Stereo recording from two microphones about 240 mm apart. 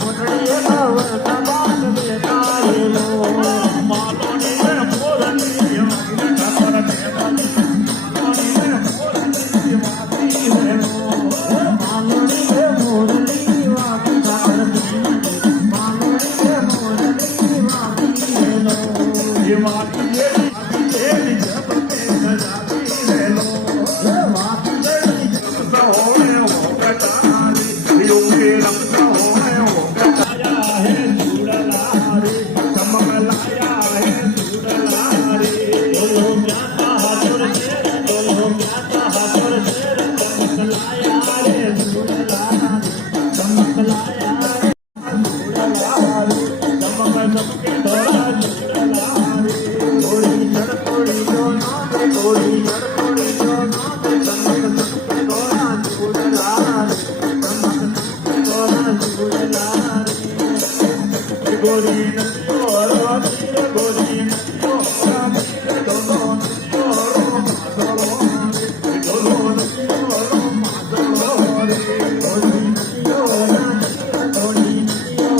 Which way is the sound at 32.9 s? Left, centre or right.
Right.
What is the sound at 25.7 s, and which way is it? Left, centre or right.
Music, right.